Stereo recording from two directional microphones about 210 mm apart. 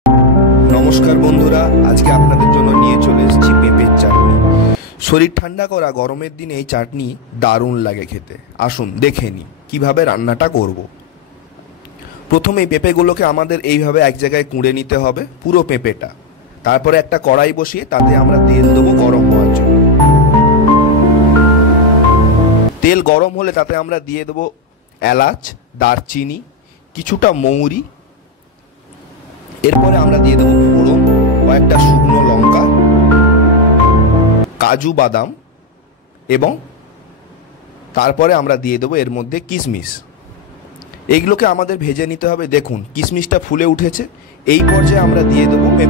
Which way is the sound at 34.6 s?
40° left (ahead or behind).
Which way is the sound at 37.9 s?
45° left (ahead or behind).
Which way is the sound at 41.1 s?
40° left (ahead or behind).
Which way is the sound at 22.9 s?
45° left (ahead or behind).